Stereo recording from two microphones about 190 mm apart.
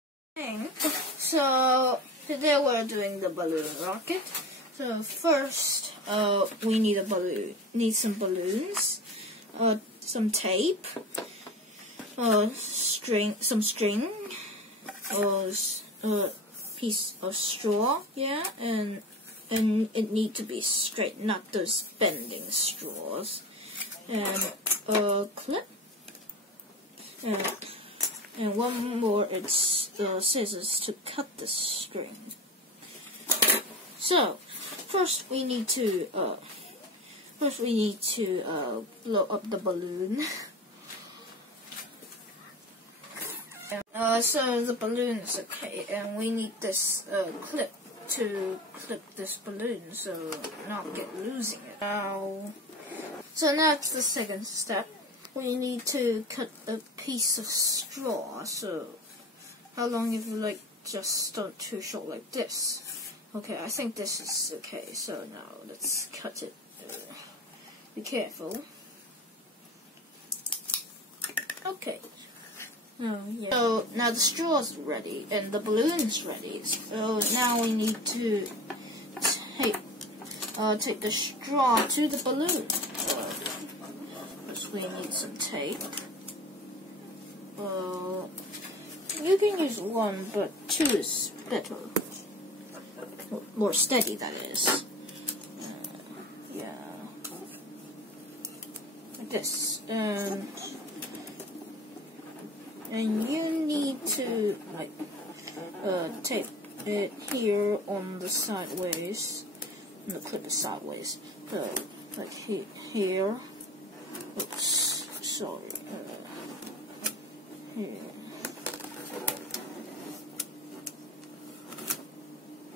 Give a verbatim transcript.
So today we're doing the balloon rocket. So first, uh, we need a balloon. Need some balloons, uh, some tape, uh, string, some string, uh, a piece of straw, yeah, and and it needs to be straight, not those bending straws, and a clip, and and one more. It's the scissors to cut the string. So first we need to uh, first we need to uh, blow up the balloon. uh, so the balloon is okay, and we need this uh, clip to clip this balloon, so not get losing it. Now, so that's the second step. We need to cut a piece of straw. So how long if you like just don't too short like this? Okay, I think this is okay. So now let's cut it. Uh, be careful. Okay. Oh, yeah. So now the straw is ready and the balloon is ready. So now we need to take uh, take the straw to the balloon. Uh, first we need some tape. Uh, you can use one, but two is better. More steady, that is. Uh, yeah, like this. And and you need to like uh, tape it here on the sideways. No, clip it sideways. So like he here. Oops, sorry. Uh, here.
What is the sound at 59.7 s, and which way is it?
A woman's voice, 15° right (ahead or behind).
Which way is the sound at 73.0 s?
20° right (ahead or behind).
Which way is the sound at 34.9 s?
30° right (ahead or behind).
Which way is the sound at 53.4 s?
20° right (ahead or behind).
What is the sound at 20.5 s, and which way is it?
Speech, 25° right (ahead or behind).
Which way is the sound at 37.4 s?
35° right (ahead or behind).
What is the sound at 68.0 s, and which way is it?
Speech, 15° right (ahead or behind).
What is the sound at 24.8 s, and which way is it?
A woman's voice, 30° right (ahead or behind).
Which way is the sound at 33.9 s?
30° right (ahead or behind).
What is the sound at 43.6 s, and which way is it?
Speech, 10° right (ahead or behind).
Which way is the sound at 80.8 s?
20° right (ahead or behind).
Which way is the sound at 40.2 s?
20° right (ahead or behind).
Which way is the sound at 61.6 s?
20° right (ahead or behind).